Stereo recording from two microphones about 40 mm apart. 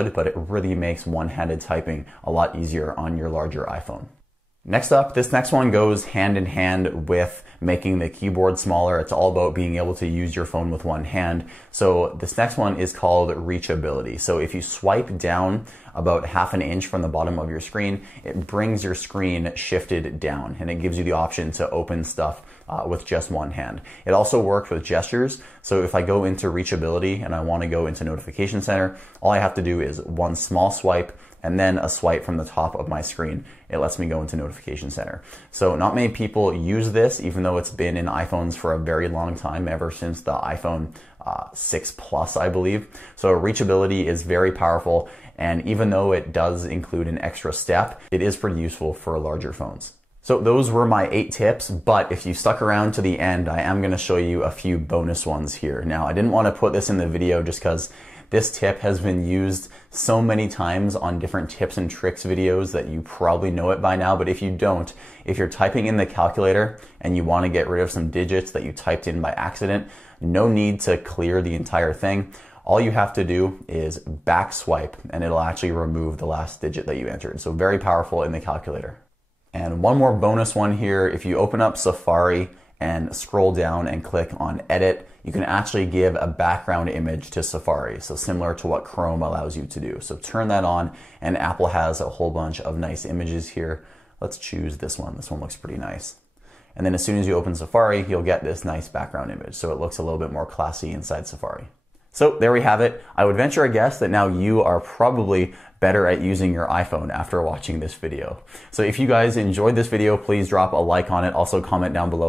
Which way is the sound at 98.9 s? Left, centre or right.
Centre.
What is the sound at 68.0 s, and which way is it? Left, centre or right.
Speech, centre.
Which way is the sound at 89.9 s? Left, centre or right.
Centre.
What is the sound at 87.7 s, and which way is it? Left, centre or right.
Speech, centre.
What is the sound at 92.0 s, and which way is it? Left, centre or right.
Speech, left.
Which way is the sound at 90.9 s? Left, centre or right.
Centre.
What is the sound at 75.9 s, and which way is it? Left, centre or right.
Speech, centre.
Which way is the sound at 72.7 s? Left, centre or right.
Centre.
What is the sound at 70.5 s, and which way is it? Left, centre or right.
Speech, centre.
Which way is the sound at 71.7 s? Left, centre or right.
Centre.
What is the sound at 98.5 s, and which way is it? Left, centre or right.
Speech, centre.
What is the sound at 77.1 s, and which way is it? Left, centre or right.
Speech, left.